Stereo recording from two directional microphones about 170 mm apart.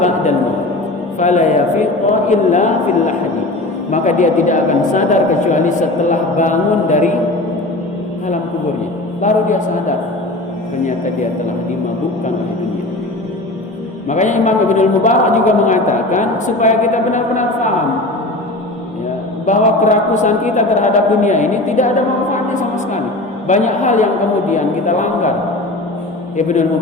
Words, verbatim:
ba'dal maut fala yafiqu illa fil lahdi, maka dia tidak akan sadar kecuali setelah bangun dari alam kuburnya, baru dia sadar ternyata dia telah dimabukkan oleh dunia. Makanya Imam Ibnul Mubarak juga mengatakan supaya kita benar-benar paham ya, bahwa kerakusan kita terhadap dunia ini tidak ada manfaatnya sama sekali. Banyak hal yang kemudian kita langgar. Ibnul Mubarak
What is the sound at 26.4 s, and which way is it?
A woman's voice, 45° left (ahead or behind).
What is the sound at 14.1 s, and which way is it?
A woman's voice, 45° left (ahead or behind).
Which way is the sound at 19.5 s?
45° left (ahead or behind).